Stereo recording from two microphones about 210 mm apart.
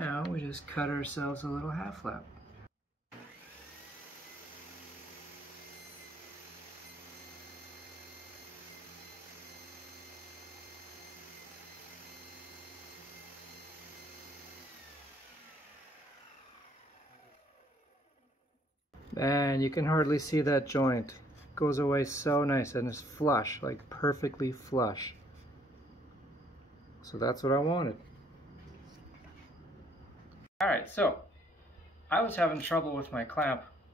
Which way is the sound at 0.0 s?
5° left (ahead or behind).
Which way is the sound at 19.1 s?
15° left (ahead or behind).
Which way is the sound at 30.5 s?
5° left (ahead or behind).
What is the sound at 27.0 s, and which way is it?
Speech, 20° left (ahead or behind).